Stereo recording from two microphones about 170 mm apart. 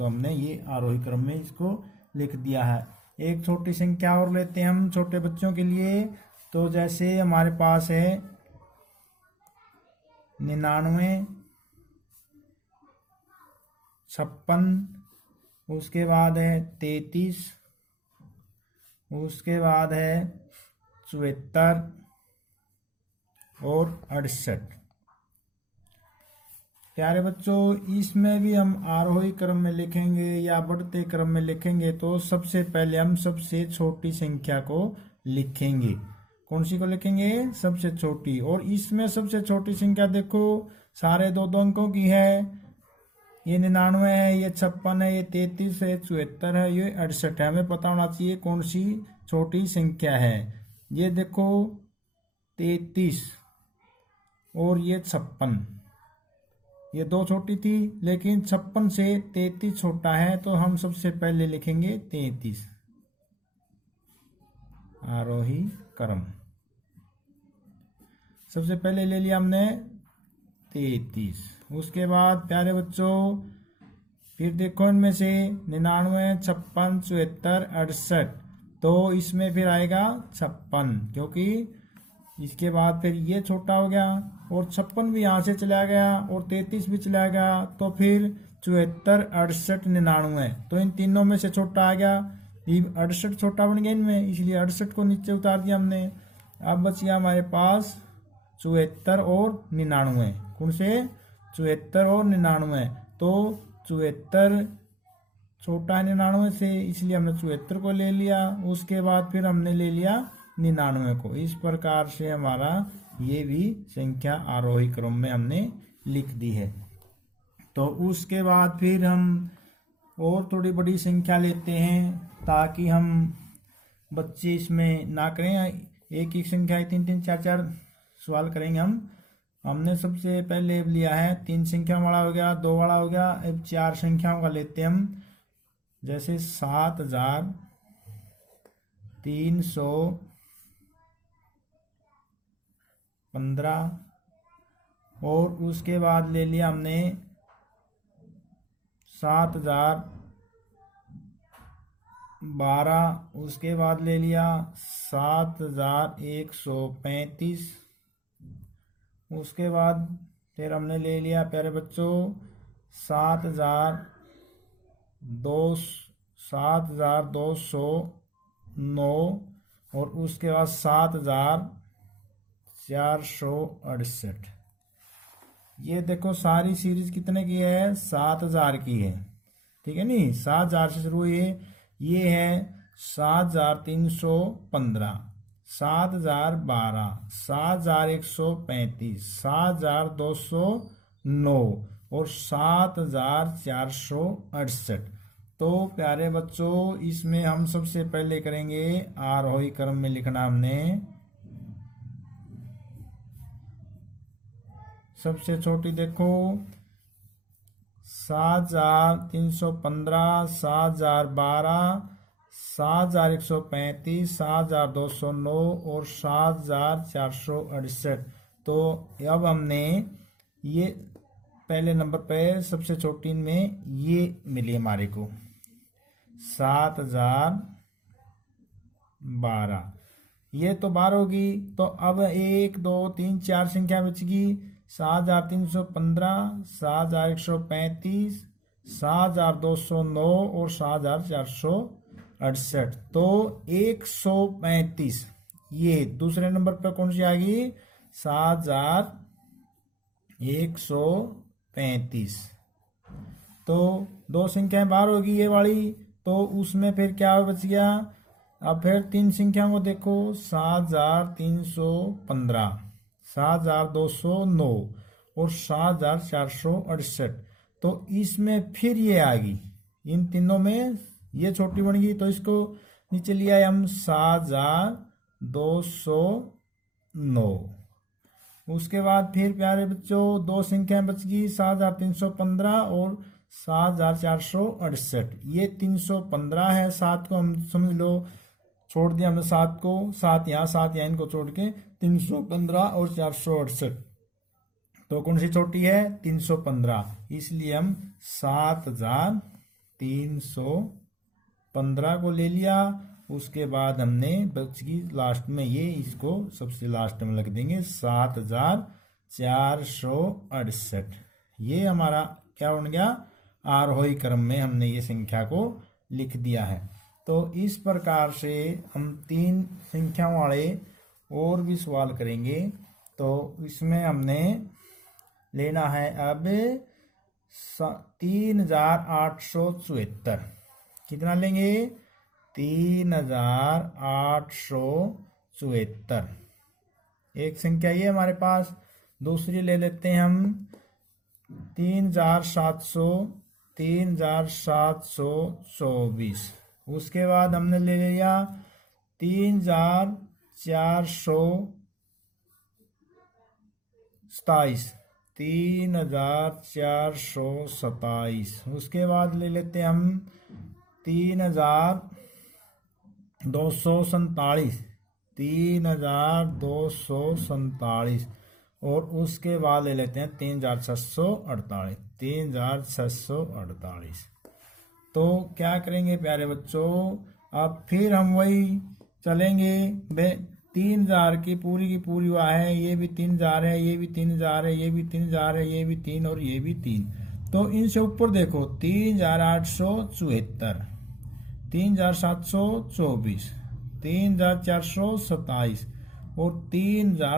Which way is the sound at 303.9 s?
50° right (ahead or behind).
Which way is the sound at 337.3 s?
50° right (ahead or behind).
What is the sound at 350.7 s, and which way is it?
Speech, 50° right (ahead or behind).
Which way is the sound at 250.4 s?
50° right (ahead or behind).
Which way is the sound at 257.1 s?
50° right (ahead or behind).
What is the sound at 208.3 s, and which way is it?
Mantra, 45° right (ahead or behind).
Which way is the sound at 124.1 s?
50° right (ahead or behind).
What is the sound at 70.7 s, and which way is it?
Speech, 40° right (ahead or behind).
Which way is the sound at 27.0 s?
55° right (ahead or behind).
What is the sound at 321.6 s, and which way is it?
Speech, 50° right (ahead or behind).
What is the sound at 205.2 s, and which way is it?
Speech, 50° right (ahead or behind).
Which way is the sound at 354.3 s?
50° right (ahead or behind).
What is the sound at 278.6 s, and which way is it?
Speech, 50° right (ahead or behind).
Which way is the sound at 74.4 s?
40° right (ahead or behind).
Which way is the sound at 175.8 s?
40° right (ahead or behind).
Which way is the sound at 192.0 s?
45° right (ahead or behind).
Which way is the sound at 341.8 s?
55° right (ahead or behind).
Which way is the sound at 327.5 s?
60° right (ahead or behind).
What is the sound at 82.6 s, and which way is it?
Speech, 40° right (ahead or behind).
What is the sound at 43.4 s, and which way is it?
Speech, 40° right (ahead or behind).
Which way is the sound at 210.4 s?
50° right (ahead or behind).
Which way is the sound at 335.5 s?
55° right (ahead or behind).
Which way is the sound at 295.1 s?
50° right (ahead or behind).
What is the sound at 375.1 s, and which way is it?
Mantra, 50° right (ahead or behind).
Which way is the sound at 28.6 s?
45° right (ahead or behind).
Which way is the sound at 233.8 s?
50° right (ahead or behind).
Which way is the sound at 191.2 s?
45° right (ahead or behind).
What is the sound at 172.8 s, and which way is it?
Speech, 50° right (ahead or behind).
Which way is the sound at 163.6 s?
45° right (ahead or behind).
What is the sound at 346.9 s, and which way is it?
Speech, 55° right (ahead or behind).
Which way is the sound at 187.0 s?
45° right (ahead or behind).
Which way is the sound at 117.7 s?
45° right (ahead or behind).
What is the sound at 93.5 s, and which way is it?
Speech, 40° right (ahead or behind).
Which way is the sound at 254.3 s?
45° right (ahead or behind).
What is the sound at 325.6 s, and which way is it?
Speech, 55° right (ahead or behind).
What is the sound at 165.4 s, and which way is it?
Speech, 45° right (ahead or behind).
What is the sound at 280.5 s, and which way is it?
Speech, 50° right (ahead or behind).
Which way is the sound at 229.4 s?
50° right (ahead or behind).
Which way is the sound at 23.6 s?
50° right (ahead or behind).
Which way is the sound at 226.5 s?
50° right (ahead or behind).